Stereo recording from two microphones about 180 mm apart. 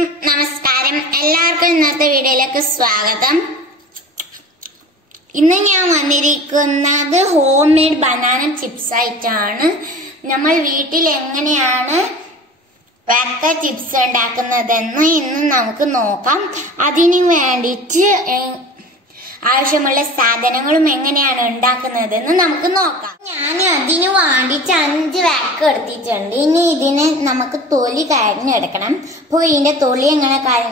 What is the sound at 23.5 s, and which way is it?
A child's voice, 10° right (ahead or behind).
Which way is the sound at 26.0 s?
15° right (ahead or behind).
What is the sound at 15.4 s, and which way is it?
A woman's voice, 50° right (ahead or behind).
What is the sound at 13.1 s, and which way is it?
Child singing, 50° right (ahead or behind).